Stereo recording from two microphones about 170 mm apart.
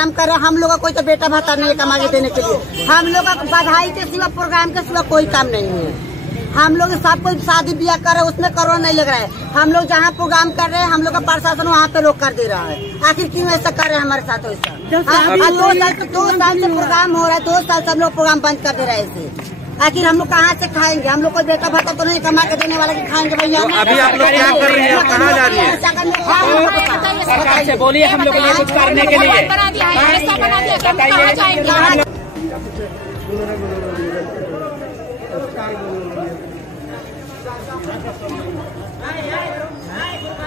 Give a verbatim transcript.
काम कर रहे हम लोग का कोई तो बेटा भाता नहीं कमा के देने के लिए। हम लोग का बधाई के सिवा प्रोग्राम के सिवा कोई काम नहीं है। हम लोग सब कोई शादी ब्याह कर रहे हैं उसमें करोड़ नहीं लग रहा है। हम लोग जहाँ प्रोग्राम कर रहे हैं हम लोग का प्रशासन वहाँ पे रोक कर दे रहा है। आखिर क्यों ऐसा कर रहे हैं हमारे साथ ऐसा? दो साल दो साल से प्रोग्राम हो रहा है, दो साल से हम लोग प्रोग्राम बंद कर दे रहे हैं ऐसे। आखिर हम लोग कहाँ से खाएंगे? हम लोग को बेटा भाता तो नहीं कमा के देने वाला कि खाएंगे भैया। तो अभी आप लोग क्या कर रही हैं, कहाँ जा रही हैं? सरकार से बोलिए हम लोग ये कुछ करने के लिए बताइए।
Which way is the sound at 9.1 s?
15° left (ahead or behind).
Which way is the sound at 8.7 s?
35° left (ahead or behind).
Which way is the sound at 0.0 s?
15° left (ahead or behind).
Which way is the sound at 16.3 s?
15° left (ahead or behind).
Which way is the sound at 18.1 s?
Centre (ahead or behind).